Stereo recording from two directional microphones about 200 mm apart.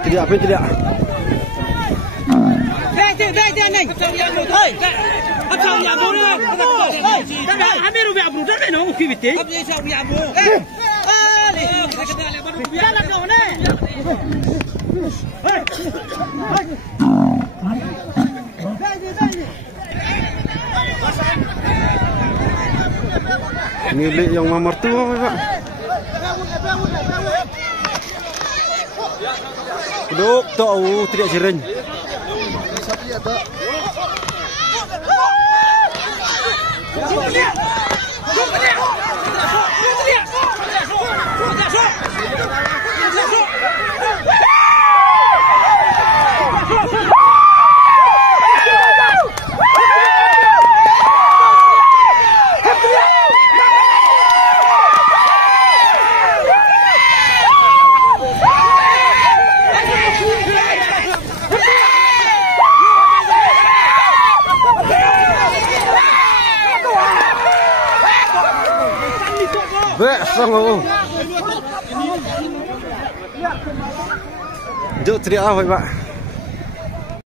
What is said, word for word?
Tidak, apa tidak? Tidak, tidak, tidak, nih. Hei, apa yang abu ni? Hei, dah, hamil rupiah abu, dah ni, nak kibit ni. Apa yang rupiah abu? Eh, ah, ni. Jalan kau ni. Hei, hei. Milik yang mamar tu apa Pak? Duduk tahu tidak sering. Besong, jauh teriak apa Pak?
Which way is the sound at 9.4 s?
45° left (ahead or behind).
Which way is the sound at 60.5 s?
40° left (ahead or behind).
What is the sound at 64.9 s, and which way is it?
Boat, 50° left (ahead or behind).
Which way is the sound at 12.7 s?
70° left (ahead or behind).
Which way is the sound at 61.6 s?
55° left (ahead or behind).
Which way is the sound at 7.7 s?
65° left (ahead or behind).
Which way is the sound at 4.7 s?
55° left (ahead or behind).